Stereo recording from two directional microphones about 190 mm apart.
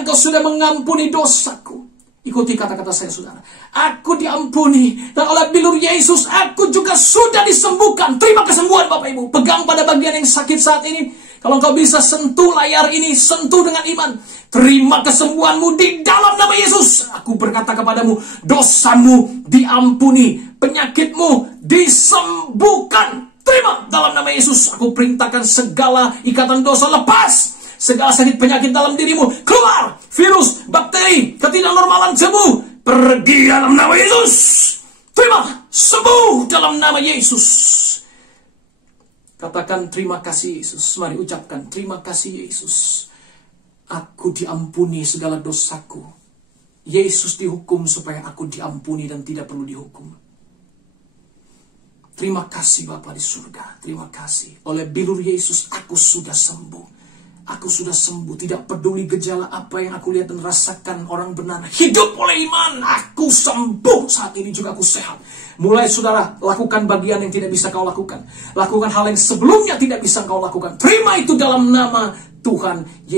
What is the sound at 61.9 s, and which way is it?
Speech, 20° left (ahead or behind).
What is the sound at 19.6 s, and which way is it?
Speech, 20° left (ahead or behind).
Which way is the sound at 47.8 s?
20° left (ahead or behind).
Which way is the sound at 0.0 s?
20° left (ahead or behind).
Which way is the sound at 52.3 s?
20° left (ahead or behind).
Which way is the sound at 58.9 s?
20° left (ahead or behind).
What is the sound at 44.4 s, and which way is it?
Speech, 20° left (ahead or behind).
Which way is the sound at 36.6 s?
20° left (ahead or behind).